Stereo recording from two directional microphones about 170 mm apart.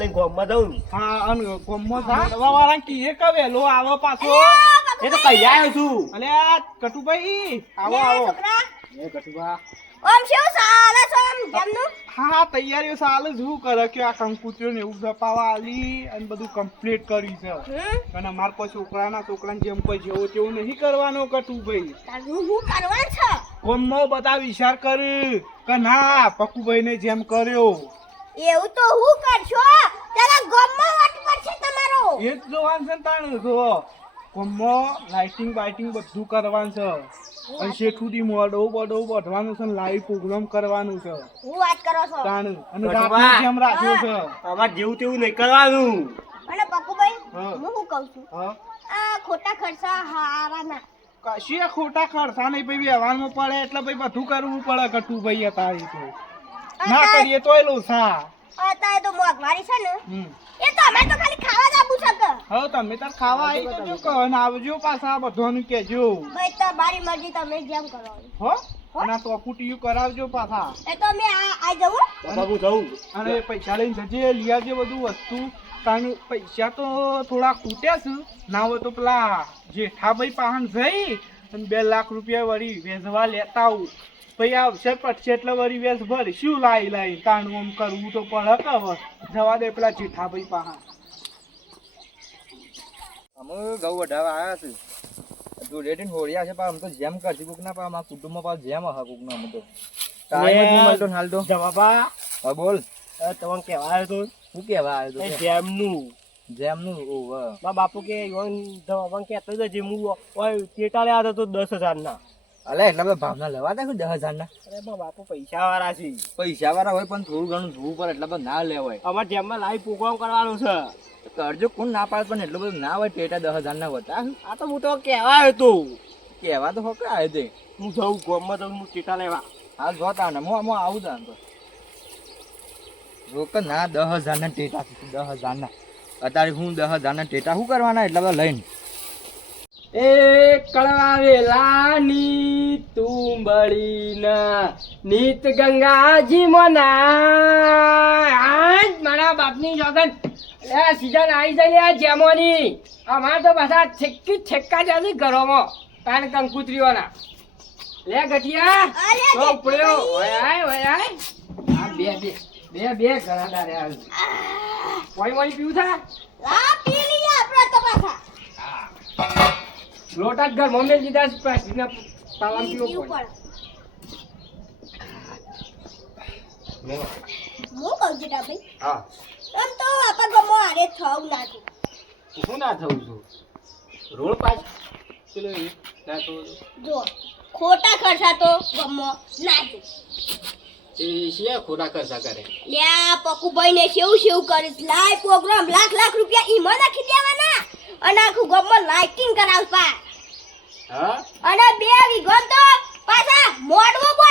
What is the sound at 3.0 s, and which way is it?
A woman's voice, 30° left (ahead or behind).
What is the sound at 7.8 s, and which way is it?
A man's voice, 30° left (ahead or behind).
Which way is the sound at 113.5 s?
15° right (ahead or behind).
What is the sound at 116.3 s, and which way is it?
Speech, 10° right (ahead or behind).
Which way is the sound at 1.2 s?
15° left (ahead or behind).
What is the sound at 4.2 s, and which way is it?
Speech, 10° left (ahead or behind).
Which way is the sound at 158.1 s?
5° left (ahead or behind).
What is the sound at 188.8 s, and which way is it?
Speech, 20° left (ahead or behind).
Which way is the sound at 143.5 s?
10° left (ahead or behind).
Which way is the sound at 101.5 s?
40° left (ahead or behind).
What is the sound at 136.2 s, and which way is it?
Speech, centre (ahead or behind).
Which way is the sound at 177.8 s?
30° left (ahead or behind).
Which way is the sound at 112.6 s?
20° right (ahead or behind).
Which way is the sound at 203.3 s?
15° left (ahead or behind).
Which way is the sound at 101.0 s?
15° right (ahead or behind).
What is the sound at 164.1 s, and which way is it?
Speech, 25° left (ahead or behind).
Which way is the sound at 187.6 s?
30° left (ahead or behind).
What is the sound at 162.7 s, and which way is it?
Speech, 15° left (ahead or behind).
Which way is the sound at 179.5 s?
30° left (ahead or behind).